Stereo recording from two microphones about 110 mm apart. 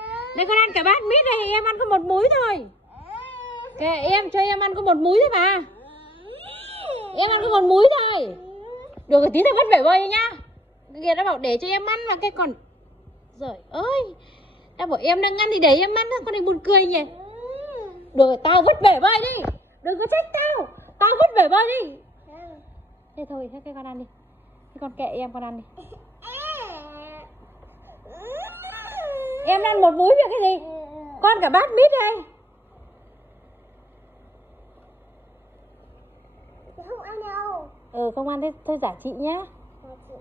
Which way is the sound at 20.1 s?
20° right (ahead or behind).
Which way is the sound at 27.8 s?
20° right (ahead or behind).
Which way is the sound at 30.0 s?
15° left (ahead or behind).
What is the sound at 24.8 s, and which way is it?
Baby cry, 15° right (ahead or behind).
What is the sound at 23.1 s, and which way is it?
A woman's voice, 15° right (ahead or behind).